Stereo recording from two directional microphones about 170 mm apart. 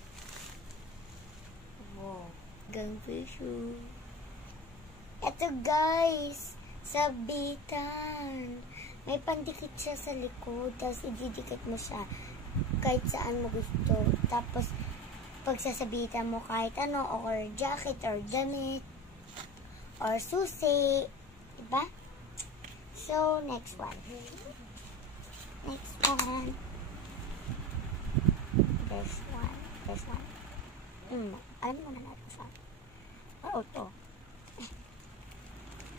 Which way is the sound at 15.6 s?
15° left (ahead or behind).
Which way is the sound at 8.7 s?
15° left (ahead or behind).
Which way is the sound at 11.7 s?
20° left (ahead or behind).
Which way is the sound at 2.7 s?
15° left (ahead or behind).